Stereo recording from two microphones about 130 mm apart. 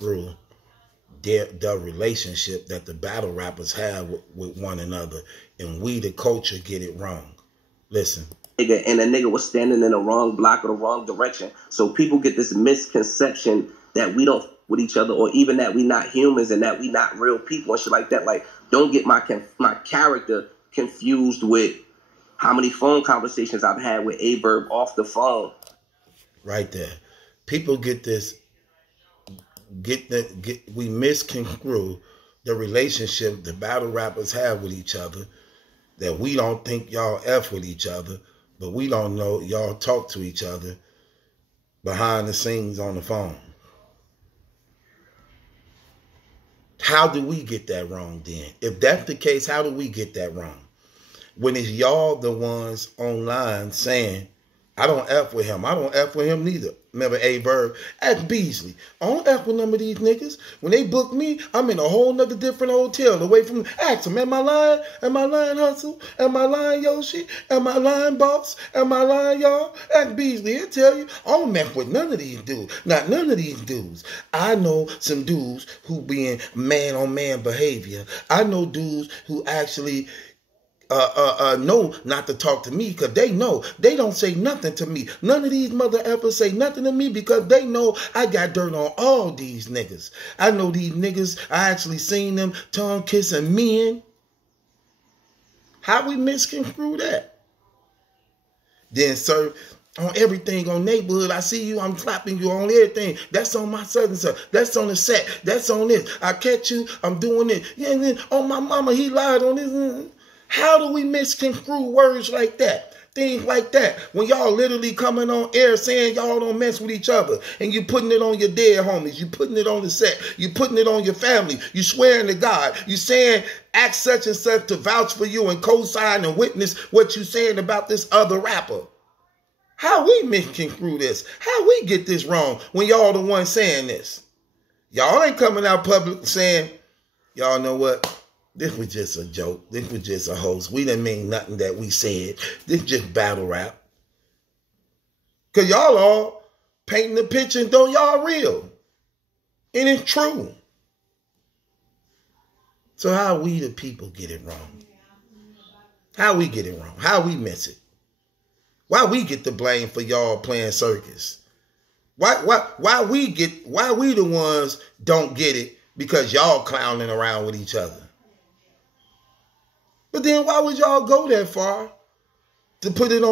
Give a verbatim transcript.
through their, the relationship that the battle rappers have with, with one another, and we, the culture, get it wrong. Listen. And a nigga was standing in the wrong block or the wrong direction. So people get this misconception that we don't with each other, or even that we not humans and that we not real people and shit like that. Like, don't get my my character confused with how many phone conversations I've had with Averb off the phone. Right there. People get this, get that, get, we misconstrue the relationship the battle rappers have with each other, that we don't think y'all F with each other, but we don't know y'all talk to each other behind the scenes on the phone. How do we get that wrong then? If that's the case, how do we get that wrong? When it's y'all the ones online saying, I don't F with him. I don't F with him neither. Remember Averb? At Beasley. I don't F with none of these niggas. When they book me, I'm in a whole nother different hotel away from them. Ask them, am I lying? Am I lying, Hustle? Am I lying, Yoshi? Am I lying, Boss? Am I lying, y'all? At Beasley, he'll tell you, I don't mess with none of these dudes. Not none of these dudes. I know some dudes who be in man-on-man behavior. I know dudes who actually... Uh, uh, uh, know not to talk to me because they know they don't say nothing to me. None of these mother effers say nothing to me because they know I got dirt on all these niggas. I know these niggas, I actually seen them tongue kissing men. How we misconstrue that? Then, sir, on everything on Neighborhood, I see you, I'm clapping you on everything. That's on my such and such. That's on the set. That's on this. I catch you, I'm doing it. Yeah, and then on my mama, he lied on this. How do we misconstrue words like that? Things like that. When y'all literally coming on air saying y'all don't mess with each other, and you putting it on your dead homies, you putting it on the set, you putting it on your family, you swearing to God, you saying act such and such to vouch for you and co-sign and witness what you saying about this other rapper. How we misconstrue this? How we get this wrong when y'all the ones saying this? Y'all ain't coming out public saying, y'all know what? This was just a joke. This was just a hoax. We didn't mean nothing that we said. This just battle rap. Because y'all all painting the picture and though y'all real. And it's true. So how we the people get it wrong? How we get it wrong? How we miss it? Why we get the blame for y'all playing circus? Why, why, why we get, why we the ones don't get it because y'all clowning around with each other? But then why would y'all go that far to put it on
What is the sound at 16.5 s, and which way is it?
Speech, 5° left (ahead or behind).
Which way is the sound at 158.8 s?
5° right (ahead or behind).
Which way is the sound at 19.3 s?
5° left (ahead or behind).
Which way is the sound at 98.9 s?
Centre (ahead or behind).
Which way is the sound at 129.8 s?
Centre (ahead or behind).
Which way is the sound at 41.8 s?
5° right (ahead or behind).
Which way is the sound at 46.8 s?
5° right (ahead or behind).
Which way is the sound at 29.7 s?
5° right (ahead or behind).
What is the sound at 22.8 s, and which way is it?
Speech, 15° left (ahead or behind).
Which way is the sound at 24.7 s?
10° left (ahead or behind).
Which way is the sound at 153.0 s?
5° right (ahead or behind).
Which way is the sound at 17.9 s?
30° left (ahead or behind).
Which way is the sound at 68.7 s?
5° left (ahead or behind).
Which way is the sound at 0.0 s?
Centre (ahead or behind).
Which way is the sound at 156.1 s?
5° right (ahead or behind).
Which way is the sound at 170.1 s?
5° right (ahead or behind).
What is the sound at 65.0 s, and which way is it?
Speech, 5° right (ahead or behind).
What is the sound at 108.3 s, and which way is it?
Speech, 5° right (ahead or behind).